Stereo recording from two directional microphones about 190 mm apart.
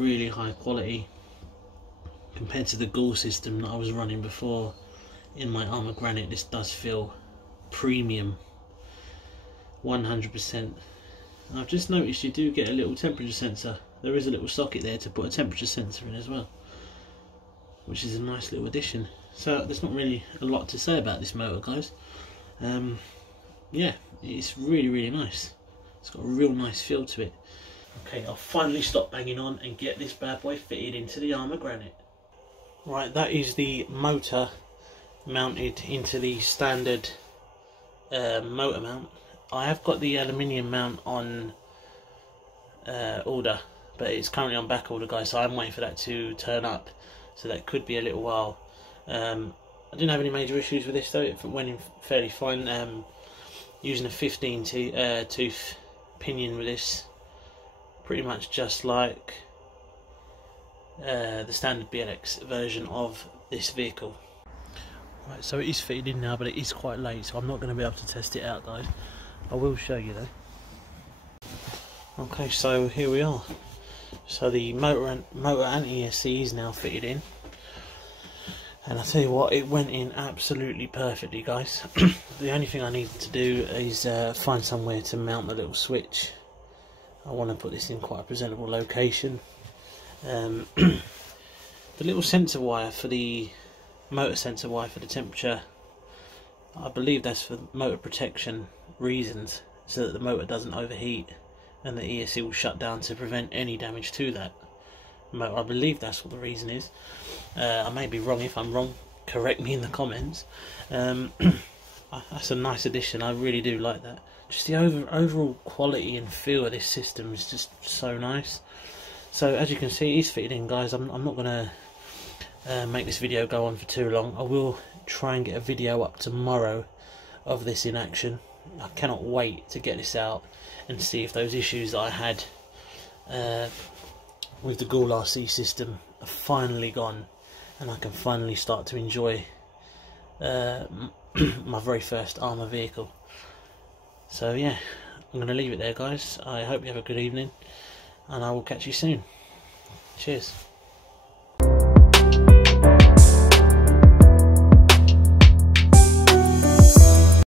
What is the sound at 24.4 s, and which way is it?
Speech, 45° left (ahead or behind).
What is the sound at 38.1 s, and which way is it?
Speech, centre (ahead or behind).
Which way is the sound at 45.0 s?
5° left (ahead or behind).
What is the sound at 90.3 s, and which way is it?
Speech, 15° right (ahead or behind).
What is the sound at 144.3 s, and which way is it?
Speech, 5° left (ahead or behind).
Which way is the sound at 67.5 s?
10° right (ahead or behind).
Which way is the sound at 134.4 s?
20° left (ahead or behind).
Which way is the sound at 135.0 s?
20° left (ahead or behind).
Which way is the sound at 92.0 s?
Centre (ahead or behind).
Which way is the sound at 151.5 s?
Centre (ahead or behind).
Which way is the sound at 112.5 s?
5° left (ahead or behind).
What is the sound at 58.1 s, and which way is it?
Speech, 5° left (ahead or behind).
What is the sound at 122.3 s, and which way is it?
Speech, centre (ahead or behind).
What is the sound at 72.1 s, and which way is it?
Speech, 5° left (ahead or behind).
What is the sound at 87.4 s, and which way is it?
Speech, 20° right (ahead or behind).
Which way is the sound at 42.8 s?
5° left (ahead or behind).